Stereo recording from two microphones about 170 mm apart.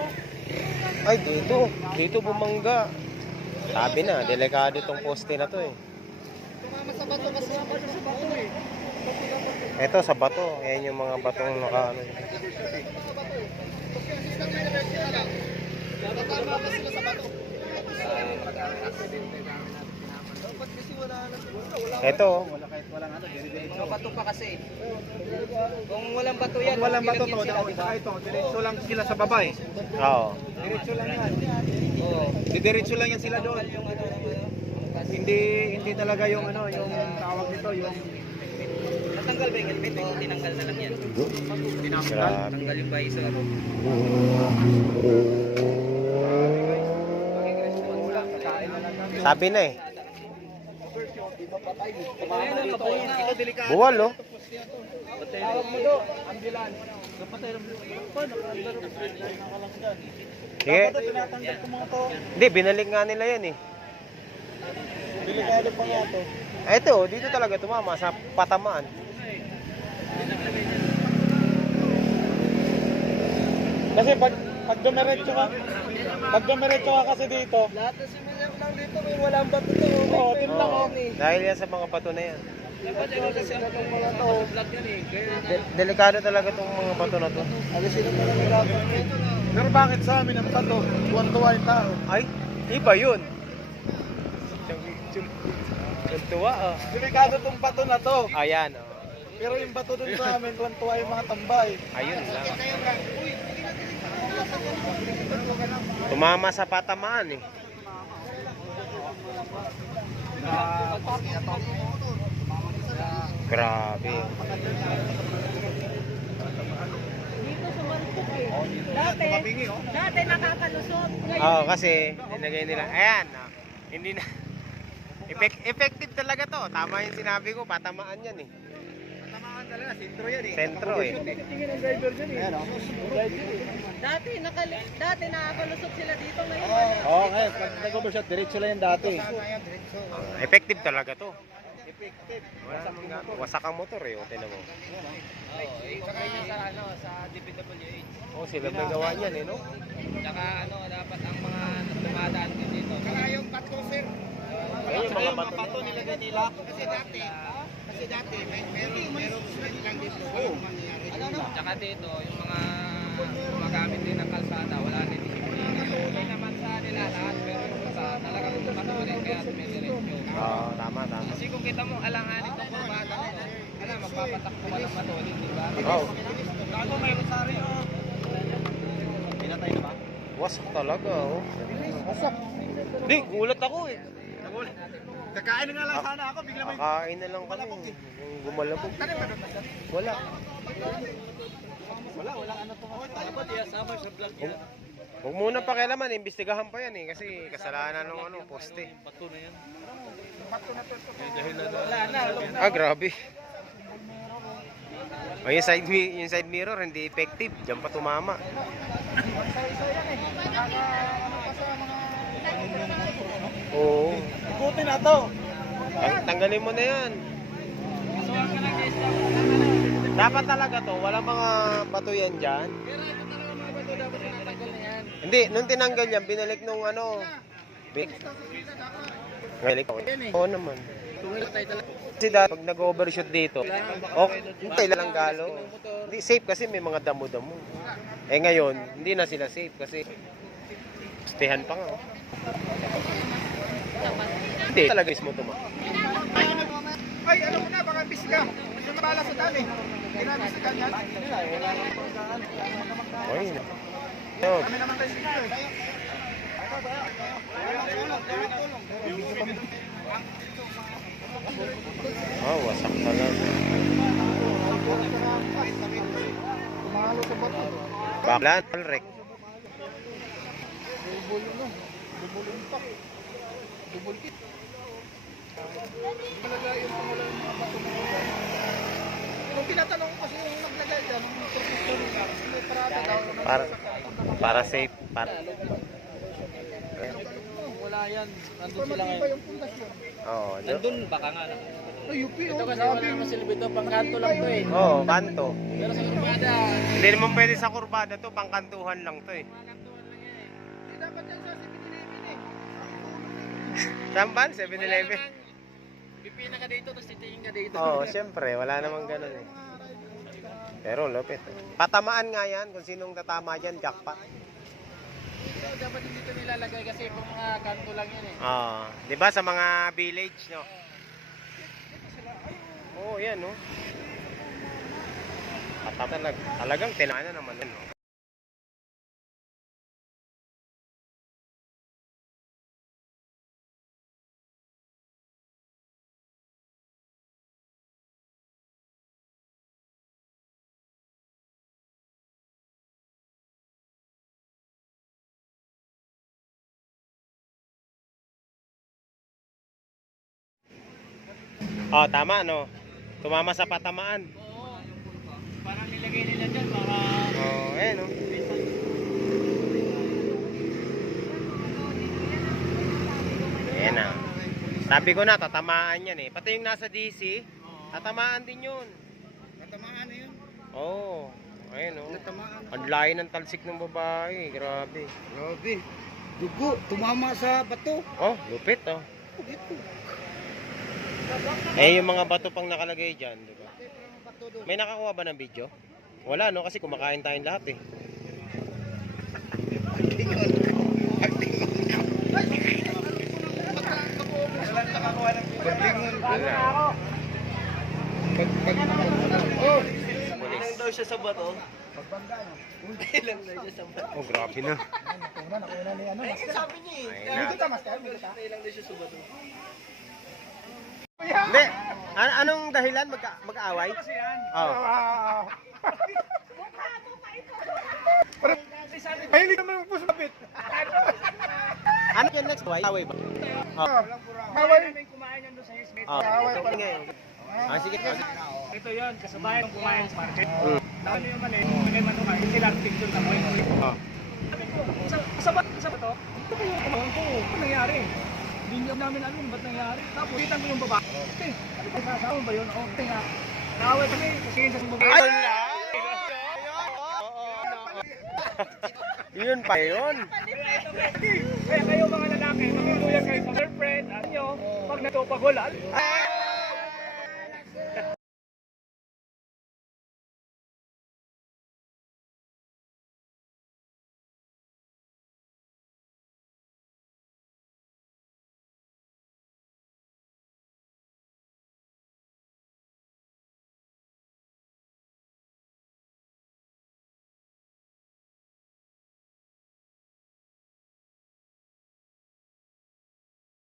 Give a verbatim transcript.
Ay, dito. Dito bumangga. Sabi na, delikado tong poste na to eh. Tumama sa bato kasi sa bato eh. Ito sa bato. Ayan yung mga batong naka ano. Tama na sila sa bato. Ito. Wala kahit walang ano. Mga bato pa kasi. Kung walang bato yan. Kung walang bato to. Ito. Diretso lang sila sa baba eh. Oo. Diretso lang yan. Oo. Diretso lang yan sila doon. Hindi hindi talaga yung ano. Yung tawag nito. Yung natanggal ba yung helmet? O tinanggal na lang yan? Tinanggal. Tanggal yung visor. Sabi na eh. Buwal oh. Tawag mo do, ambulance. Sige. Hindi, binalik nga nila yan eh. Delikado pa nga to. Ito, dito talaga tumama sa patamaan. Kasi pag pag dumiretso ka, pag dumiretso ka kasi dito, lahat na similar lang dito, may walang bato to. Oo, tin lang oh. Dahil yan sa mga bato na yan. Delikado talaga itong mga bato na to. Pero bakit sa amin ang bato? Tuwan-tuwa yung tao. Ay, iba yun. Tuwan-tuwa oh. Delikado itong bato na to. Ayan oh. Pero yung bato dun sa amin, tuwan-tuwa yung mga tambay. Ayun lang. Tumama sa patamaan eh. Grabe. Dito sumalpok eh. Dati, dati nakakalusot. Oo, kasi nilagay nila. Ayan, oh. Hindi na. Effective talaga to. Tama yung sinabi ko, patamaan yan eh. Patamaan talaga, sentro yan eh. Sentro eh. Tingin ang driver dyan eh. Dati, dati nakakalusot sila dito ngayon. Oo, ngayon, pag nag-overshot, diretso lang yan dati. Effective talaga to. Effective. Wasak ang motor eh, o tinan mo. Oo, ikakay niya sa ano, sa D P W H. Oo, sila may gawa niyan eh, no? Tsaka ano, dapat ang mga dumadaan din dito. Saka yung bato, sir. Kaya yung mga bato nilagay nila. Kasi dati, kasi dati, meron, meron lang dito. Oo. Tsaka dito, yung mga gumagamit din ng kalsada, wala din disiplina. Hindi naman sa nila lahat, pero yung sa talagang matuloy kaya may diretsyo. Oo, tama, tama. Kasi kung kita mong alanganin itong kurbata nito, alam, magpapatakbo ka ng matuloy, di ba? Oo. Ako may rosaryo. Pinatay na ba? Wasak talaga, oh. Wasak. Hindi, gulat ako eh. Nagulat. Kakain na nga lang sana ako, bigla may... Kakain na lang kami. Yung gumalabog. Wala. Wala, wala ano to. Dapat iasama sa vlog yan. Huwag muna pakialaman, imbestigahan pa yan eh. Kasi kasalanan ng ano, poste. Bato na yan. Bato na to. Wala na. Ah, grabe. O, yung side, yung side mirror, hindi effective. Diyan pa tumama. Oo. Ikutin na to. Tanggalin mo na yan. Dapat talaga to, walang mga bato yan dyan. Pero ito talaga mga bato, dapat tinatanggal na yan. Hindi, nung tinanggal yan, binalik nung ano. Binalik ako. Oo naman. Kasi dahil pag nag-overshoot dito, okay lang galo. Hindi safe kasi may mga damo-damo. Eh ngayon, hindi na sila safe kasi stehan pa nga. Hindi talaga mismo tuma. Ay, ano mo na, baka bis ka. Yung nabala sa dali. Ginabis sa kanya. Uy. Kami naman tayo sila eh. Tulong, tulong. Oh, wasak talaga. Baklan, rek. Double na. Double impact. Double kit. Malagay yung pangulan ng mga bato ng ulan. Kung tinatanong ko kasi yung naglagay dyan, yung professor nila, may parada daw. Para, para safe. Para. Wala yan. Nandun sila ngayon. Oo. Nandun baka nga lang. Ay, U P, oh. Ito kasi wala naman silbito, pangkanto lang to eh. Oo, kanto. Pero sa kurbada. Hindi naman pwede sa kurbada to, pangkantuhan lang to eh. Pangkantuhan lang yan eh. Hindi dapat yan sa seven eleven eh. Sampan, seven eleven. Pipina ka dito, tapos titingin ka dito. Oo, siyempre, wala namang ganun eh. Pero lupit. Patamaan nga yan, kung sinong tatama dyan, jackpot. Ito, dapat hindi ito nilalagay kasi kung mga kanto lang yan eh. Oo, di ba sa mga village, no? Oo, oh, yan, no? Patatalag. Talagang tinana naman, no? Oh, tama, no? Tumama sa patamaan. Oo. Parang nilagay nila dyan para... Oo, oh, eh, no? Ayan na. Sabi ko na, tatamaan yan eh. Pati yung nasa D C, tatamaan din yun. Tatamaan na yun? Oo. Oh, ayan, no? Ang layo ng talsik ng babae. Grabe. Grabe. Dugo, tumama sa bato. Oh, lupit, oh. Lupit. Eh, yung mga bato pang nakalagay dyan, di ba? May nakakuha ba ng video? Wala, no? Kasi kumakain tayong lahat, eh. Wala. Oh! Ilang daw siya sa bato? Ilang daw siya sa bato? Oh, grabe na. Ay, sabi niya eh. Ilang daw siya sa bato? Hindi. An anong dahilan? Magka mag-aaway? Oo. Mahilig naman yung puso kapit. Ano yung next? Away ba? Oo. Away namin kumain yan doon sa Hismith. Away pa rin. Ah, sige. Ito yun. Kasabayan ng kumain sa market. Ano yung mali? Magay man ito ka. Yung silarting doon na mo. Oo. Kasabayan sa ba ito? Ito ko yung kumain ko. Ano nangyari? Hindi namin alam ba't nangyari. Tapos kita mo yung baba. Okay. Ano ba sasama ba yun? Okay nga. Nakaway kami kasi yun sa sumugay. Ay! Yun pa yun. Kaya kayo mga lalaki, magluyan kayo sa girlfriend, ano nyo, pag natupagulal.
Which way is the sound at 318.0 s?
10° left (ahead or behind).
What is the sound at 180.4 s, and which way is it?
Speech, 15° left (ahead or behind).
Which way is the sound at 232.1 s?
10° left (ahead or behind).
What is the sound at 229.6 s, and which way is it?
Speech, 20° left (ahead or behind).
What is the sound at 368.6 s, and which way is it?
Vehicle, 30° left (ahead or behind).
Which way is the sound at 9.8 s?
15° left (ahead or behind).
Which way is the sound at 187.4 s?
20° right (ahead or behind).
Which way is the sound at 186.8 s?
15° left (ahead or behind).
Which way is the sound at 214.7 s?
5° right (ahead or behind).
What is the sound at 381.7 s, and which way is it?
Speech, 45° left (ahead or behind).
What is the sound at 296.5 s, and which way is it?
Speech, 65° left (ahead or behind).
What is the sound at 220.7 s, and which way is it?
Speech, 5° right (ahead or behind).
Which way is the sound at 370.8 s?
30° left (ahead or behind).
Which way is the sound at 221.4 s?
20° left (ahead or behind).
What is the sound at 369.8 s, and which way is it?
Vehicle, 90° left.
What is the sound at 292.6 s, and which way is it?
Speech, 75° left (ahead or behind).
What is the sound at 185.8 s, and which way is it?
Speech, 15° right (ahead or behind).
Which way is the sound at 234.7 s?
20° left (ahead or behind).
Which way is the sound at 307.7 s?
20° left (ahead or behind).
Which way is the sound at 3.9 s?
30° left (ahead or behind).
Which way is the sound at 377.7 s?
30° left (ahead or behind).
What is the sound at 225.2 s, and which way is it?
Speech, 25° left (ahead or behind).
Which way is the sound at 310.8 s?
10° left (ahead or behind).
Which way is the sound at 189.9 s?
20° left (ahead or behind).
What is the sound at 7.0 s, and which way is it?
Vehicle, 45° left (ahead or behind).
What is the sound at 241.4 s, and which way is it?
Speech, 5° left (ahead or behind).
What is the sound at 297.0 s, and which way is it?
Speech, 5° left (ahead or behind).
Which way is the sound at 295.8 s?
80° left.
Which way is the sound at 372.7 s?
25° left (ahead or behind).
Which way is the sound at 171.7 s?
60° left (ahead or behind).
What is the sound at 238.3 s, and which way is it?
Speech, 20° left (ahead or behind).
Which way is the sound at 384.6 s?
45° left (ahead or behind).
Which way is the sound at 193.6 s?
90° left.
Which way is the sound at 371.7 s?
25° left (ahead or behind).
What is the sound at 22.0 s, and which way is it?
Speech, 15° left (ahead or behind).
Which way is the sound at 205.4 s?
5° left (ahead or behind).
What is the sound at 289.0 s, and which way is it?
Speech, 30° right (ahead or behind).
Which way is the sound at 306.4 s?
90° left.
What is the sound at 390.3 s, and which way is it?
Vehicle, 50° left (ahead or behind).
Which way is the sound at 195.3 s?
10° left (ahead or behind).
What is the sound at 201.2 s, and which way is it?
Speech, 90° left.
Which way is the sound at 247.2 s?
80° left.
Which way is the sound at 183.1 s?
35° left (ahead or behind).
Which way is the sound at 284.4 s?
10° left (ahead or behind).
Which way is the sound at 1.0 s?
20° left (ahead or behind).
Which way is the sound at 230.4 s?
25° left (ahead or behind).